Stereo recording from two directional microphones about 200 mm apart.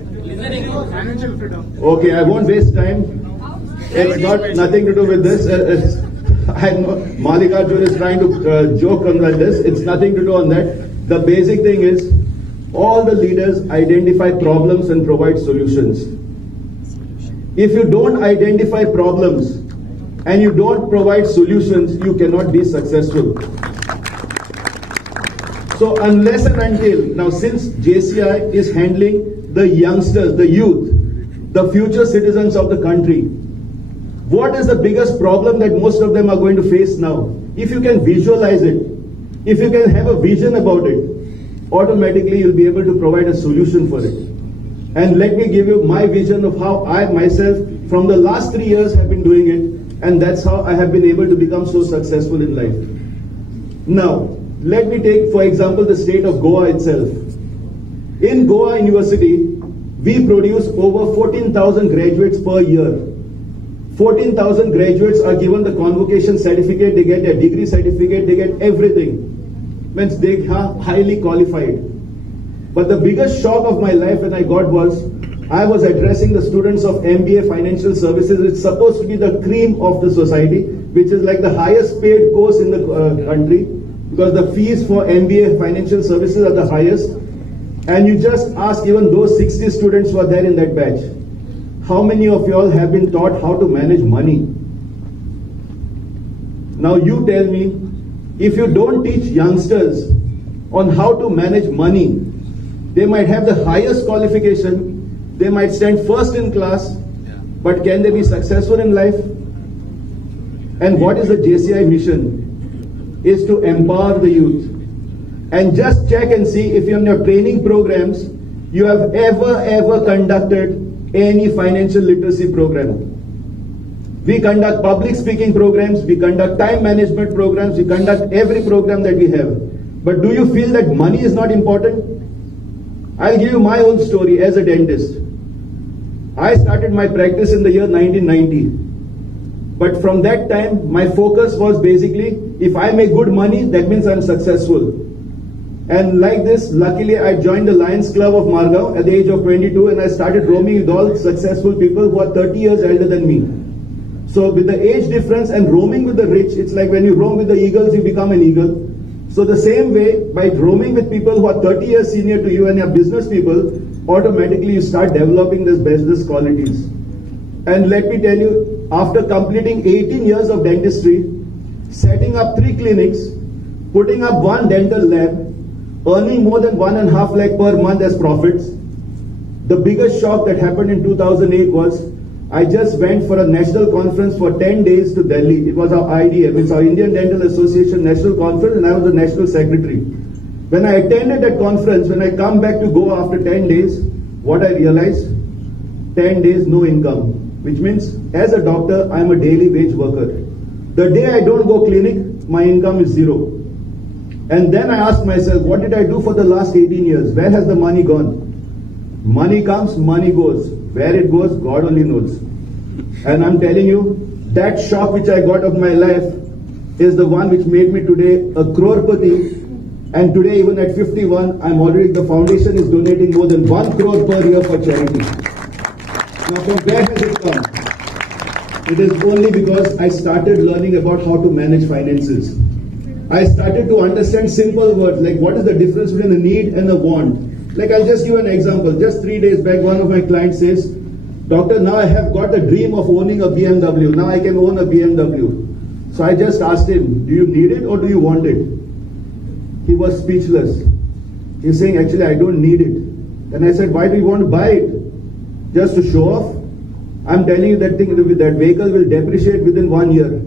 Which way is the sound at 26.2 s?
Centre (ahead or behind).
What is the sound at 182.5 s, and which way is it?
A man's voice, 15° right (ahead or behind).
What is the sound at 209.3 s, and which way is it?
A man's voice, 15° right (ahead or behind).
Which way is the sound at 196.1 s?
15° right (ahead or behind).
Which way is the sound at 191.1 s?
15° right (ahead or behind).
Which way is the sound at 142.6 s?
10° right (ahead or behind).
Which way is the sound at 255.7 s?
15° right (ahead or behind).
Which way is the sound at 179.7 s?
15° right (ahead or behind).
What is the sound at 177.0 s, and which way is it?
A man's voice, 15° right (ahead or behind).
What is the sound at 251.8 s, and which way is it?
A man's voice, 15° right (ahead or behind).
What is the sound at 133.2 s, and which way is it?
A man's voice, centre (ahead or behind).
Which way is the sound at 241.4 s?
30° right (ahead or behind).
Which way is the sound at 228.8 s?
50° right (ahead or behind).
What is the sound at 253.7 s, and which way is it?
A man's voice, 15° right (ahead or behind).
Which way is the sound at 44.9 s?
15° right (ahead or behind).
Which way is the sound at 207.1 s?
15° right (ahead or behind).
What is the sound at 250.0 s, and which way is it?
A man's voice, 15° right (ahead or behind).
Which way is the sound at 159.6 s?
15° right (ahead or behind).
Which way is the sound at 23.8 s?
45° right (ahead or behind).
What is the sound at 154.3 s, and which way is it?
A man's voice, 15° right (ahead or behind).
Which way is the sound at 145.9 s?
15° right (ahead or behind).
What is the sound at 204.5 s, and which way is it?
A man's voice, 15° right (ahead or behind).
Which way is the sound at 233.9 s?
55° right (ahead or behind).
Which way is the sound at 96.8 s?
10° right (ahead or behind).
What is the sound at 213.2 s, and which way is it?
A man's voice, 10° right (ahead or behind).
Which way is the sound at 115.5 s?
Centre (ahead or behind).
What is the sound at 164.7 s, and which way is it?
A man's voice, 15° right (ahead or behind).